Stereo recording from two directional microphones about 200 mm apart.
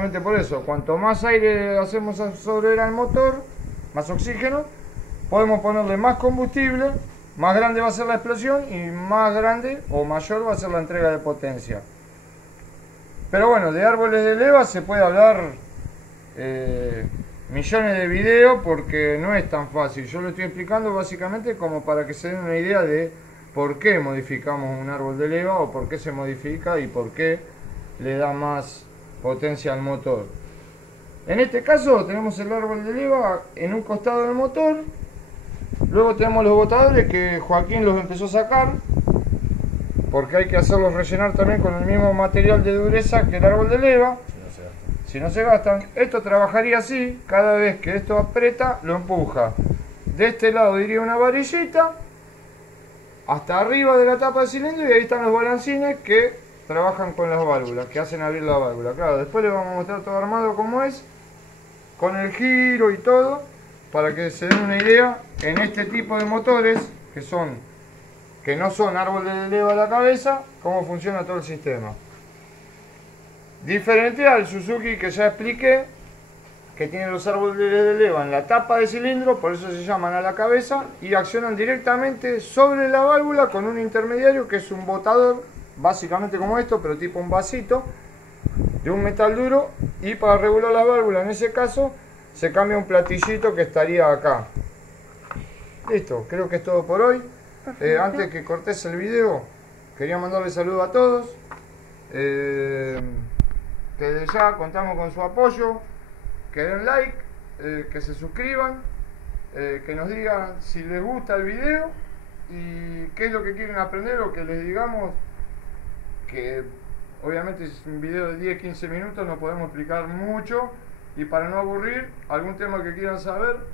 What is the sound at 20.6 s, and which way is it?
Speech, centre (ahead or behind).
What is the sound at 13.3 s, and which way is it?
A man's voice, 10° right (ahead or behind).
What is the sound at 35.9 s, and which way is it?
A man's voice, 30° left (ahead or behind).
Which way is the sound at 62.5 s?
5° right (ahead or behind).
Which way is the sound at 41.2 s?
10° left (ahead or behind).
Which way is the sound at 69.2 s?
15° right (ahead or behind).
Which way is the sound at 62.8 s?
10° left (ahead or behind).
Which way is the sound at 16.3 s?
Centre (ahead or behind).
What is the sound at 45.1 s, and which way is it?
Speech, 5° right (ahead or behind).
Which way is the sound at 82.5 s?
10° left (ahead or behind).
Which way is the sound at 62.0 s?
Centre (ahead or behind).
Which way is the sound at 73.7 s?
5° left (ahead or behind).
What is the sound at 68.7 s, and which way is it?
Speech, 5° right (ahead or behind).